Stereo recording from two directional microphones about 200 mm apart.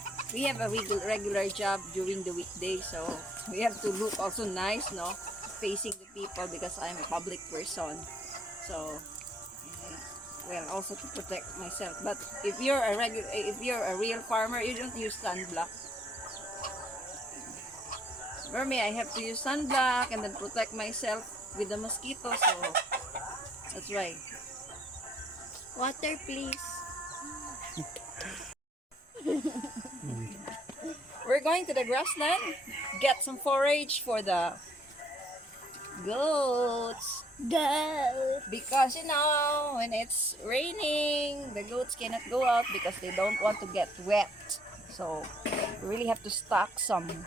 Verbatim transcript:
we have a regular, regular job during the weekday, so we have to look also nice, no, facing the people because I'm a public person. So, well, also to protect myself. But if you're a regular, if you're a real farmer, you don't use sunblock. For me, I have to use sunblock and then protect myself with the mosquito. So that's right. Water, please. We're going to the grassland, get some forage for the goats. Goats. Because you know, when it's raining, the goats cannot go out because they don't want to get wet. So we really have to stock some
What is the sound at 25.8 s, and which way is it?
Speech, 35° left (ahead or behind).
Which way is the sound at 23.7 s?
5° left (ahead or behind).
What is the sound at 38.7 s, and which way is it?
Female singing, 15° left (ahead or behind).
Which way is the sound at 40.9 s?
5° left (ahead or behind).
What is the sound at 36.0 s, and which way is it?
Speech, 5° left (ahead or behind).